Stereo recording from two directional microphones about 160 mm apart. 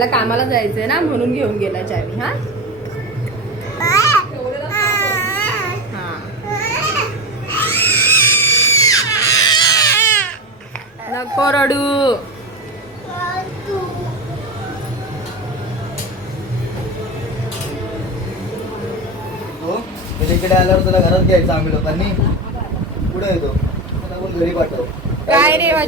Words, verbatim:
कामाला जायचंय ना म्हणून घेऊन गेला चावी. हा नको रडू. इकडे आल्यावर तुला घरात घ्यायचं आम्ही लोकांनी. पुढे येतो घरी पाठव. काय रे माझ्या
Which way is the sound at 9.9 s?
10° left (ahead or behind).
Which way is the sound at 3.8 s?
20° left (ahead or behind).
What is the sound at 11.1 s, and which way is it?
Speech, 20° left (ahead or behind).